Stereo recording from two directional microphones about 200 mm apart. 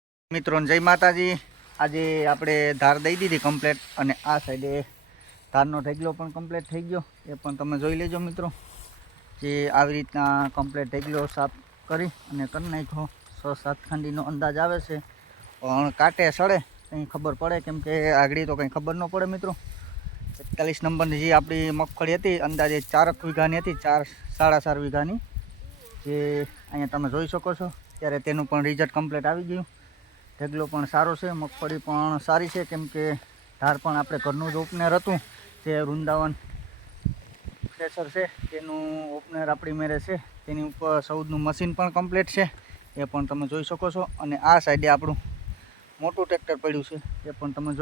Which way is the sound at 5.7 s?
40° right (ahead or behind).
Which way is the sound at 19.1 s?
45° right (ahead or behind).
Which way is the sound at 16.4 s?
50° right (ahead or behind).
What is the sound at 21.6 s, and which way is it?
Speech, 55° right (ahead or behind).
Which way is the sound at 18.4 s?
55° right (ahead or behind).